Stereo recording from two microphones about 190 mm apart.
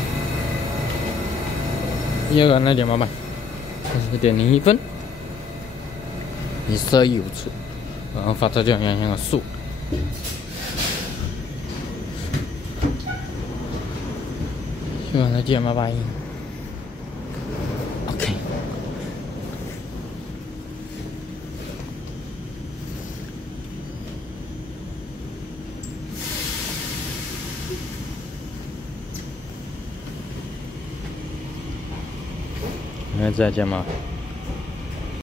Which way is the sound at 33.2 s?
5° left (ahead or behind).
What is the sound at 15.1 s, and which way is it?
Speech, 25° left (ahead or behind).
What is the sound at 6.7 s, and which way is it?
Speech, 20° left (ahead or behind).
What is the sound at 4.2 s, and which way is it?
Speech, 35° left (ahead or behind).